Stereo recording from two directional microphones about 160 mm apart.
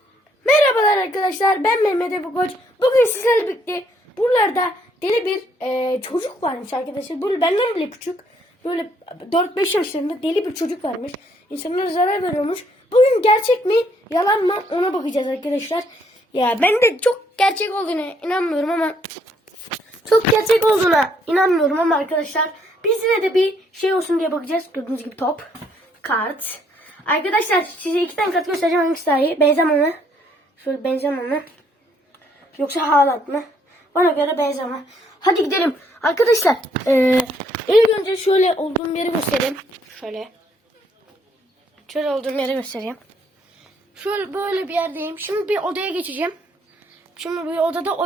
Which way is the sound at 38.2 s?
40° left (ahead or behind).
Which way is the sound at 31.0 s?
10° left (ahead or behind).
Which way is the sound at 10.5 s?
25° left (ahead or behind).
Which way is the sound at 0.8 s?
25° left (ahead or behind).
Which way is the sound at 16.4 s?
10° left (ahead or behind).